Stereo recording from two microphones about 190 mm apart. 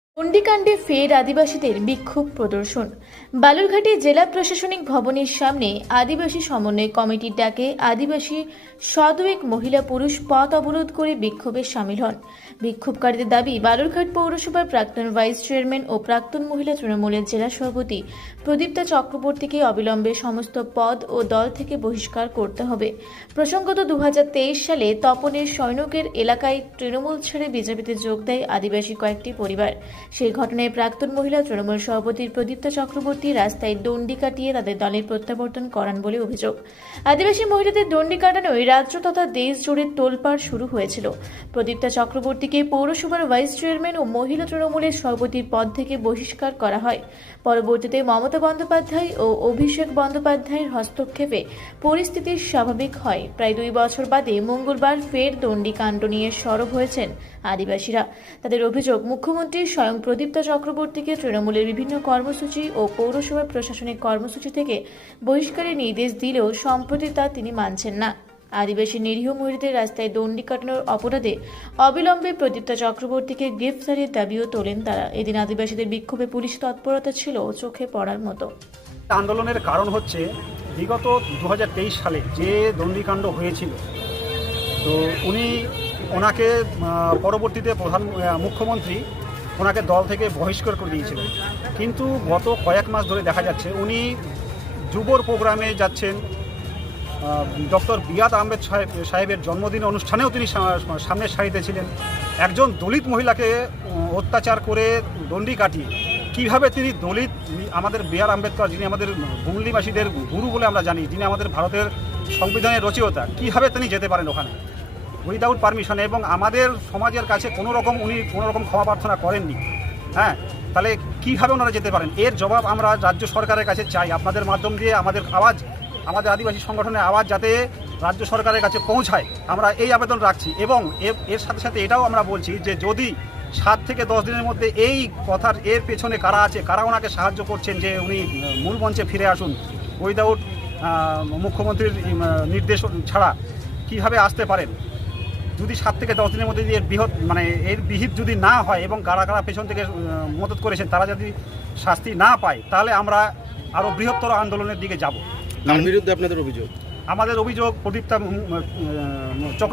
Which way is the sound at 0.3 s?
5° right (ahead or behind).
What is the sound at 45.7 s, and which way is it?
A woman's voice, 5° right (ahead or behind).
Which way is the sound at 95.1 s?
5° right (ahead or behind).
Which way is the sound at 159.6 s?
Centre (ahead or behind).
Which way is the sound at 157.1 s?
5° right (ahead or behind).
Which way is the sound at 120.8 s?
5° right (ahead or behind).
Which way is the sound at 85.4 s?
5° right (ahead or behind).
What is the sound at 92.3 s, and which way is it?
Speech, 5° right (ahead or behind).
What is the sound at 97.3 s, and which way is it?
A man's voice, 10° right (ahead or behind).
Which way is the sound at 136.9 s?
5° right (ahead or behind).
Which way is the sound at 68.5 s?
5° right (ahead or behind).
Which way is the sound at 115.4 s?
5° right (ahead or behind).